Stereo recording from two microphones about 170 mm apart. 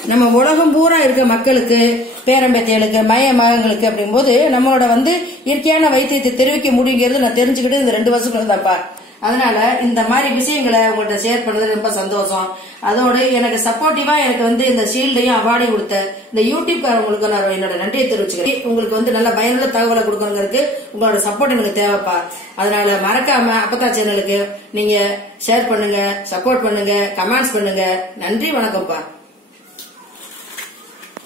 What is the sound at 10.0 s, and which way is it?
A woman's voice, 10° left (ahead or behind).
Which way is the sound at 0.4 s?
40° left (ahead or behind).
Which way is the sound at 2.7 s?
35° left (ahead or behind).